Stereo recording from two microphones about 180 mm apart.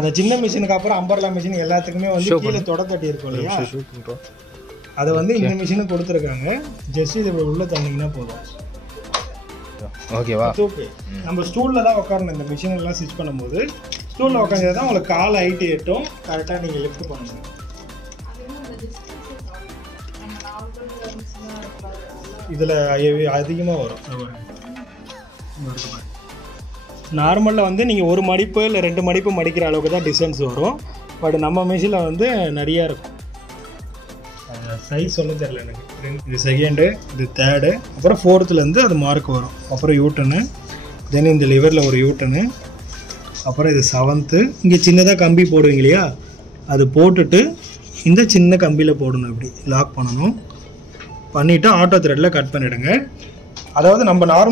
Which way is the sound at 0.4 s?
45° right (ahead or behind).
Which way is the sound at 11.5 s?
45° right (ahead or behind).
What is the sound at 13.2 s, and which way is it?
Speech, 60° right (ahead or behind).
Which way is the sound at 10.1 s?
15° right (ahead or behind).